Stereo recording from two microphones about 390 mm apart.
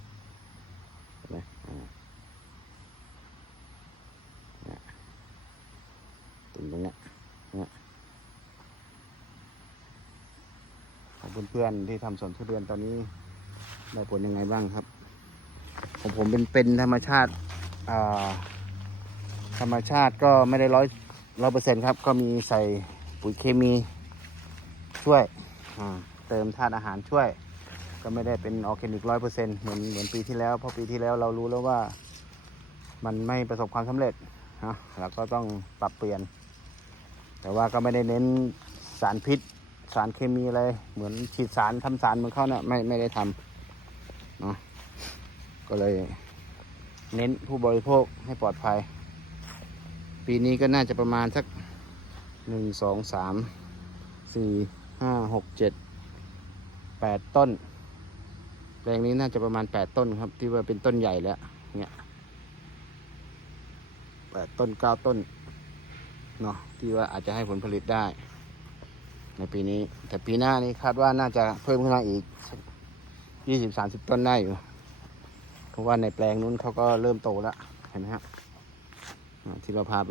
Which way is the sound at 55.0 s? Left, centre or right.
Centre.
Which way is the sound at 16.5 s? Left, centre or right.
Centre.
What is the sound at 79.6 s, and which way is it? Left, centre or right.
Speech, centre.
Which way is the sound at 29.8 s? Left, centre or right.
Left.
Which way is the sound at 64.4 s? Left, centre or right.
Centre.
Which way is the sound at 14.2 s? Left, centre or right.
Right.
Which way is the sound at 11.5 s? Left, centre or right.
Centre.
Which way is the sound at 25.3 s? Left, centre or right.
Centre.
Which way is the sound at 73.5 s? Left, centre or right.
Centre.